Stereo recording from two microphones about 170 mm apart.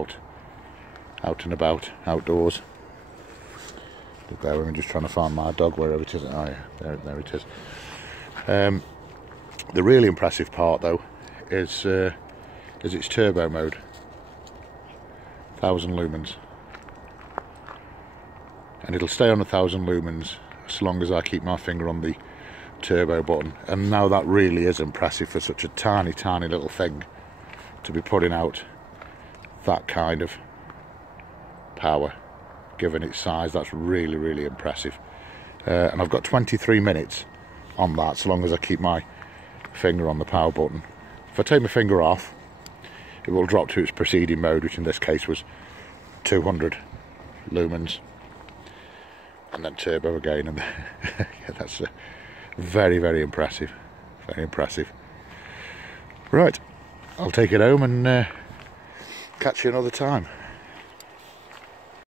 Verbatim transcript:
out and about, outdoors. Bear with me, just trying to find my dog wherever it is. Oh yeah, there, there it is. Um, the really impressive part though is, uh, is its turbo mode. one thousand lumens. And it'll stay on one thousand lumens as long as I keep my finger on the turbo button. And now that really is impressive for such a tiny, tiny little thing to be putting out that kind of power. Given its size, that's really, really impressive. Uh, and I've got twenty-three minutes on that, so long as I keep my finger on the power button. If I take my finger off, it will drop to its preceding mode, which in this case was two hundred lumens, and then turbo again. And yeah, that's uh, very, very impressive. Very impressive. Right, I'll take it home and uh, catch you another time.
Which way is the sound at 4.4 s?
20° right (ahead or behind).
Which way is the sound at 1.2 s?
5° right (ahead or behind).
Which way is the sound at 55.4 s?
10° right (ahead or behind).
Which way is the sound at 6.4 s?
10° right (ahead or behind).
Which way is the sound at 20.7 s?
5° right (ahead or behind).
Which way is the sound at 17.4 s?
15° right (ahead or behind).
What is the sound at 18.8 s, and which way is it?
Speech, 10° right (ahead or behind).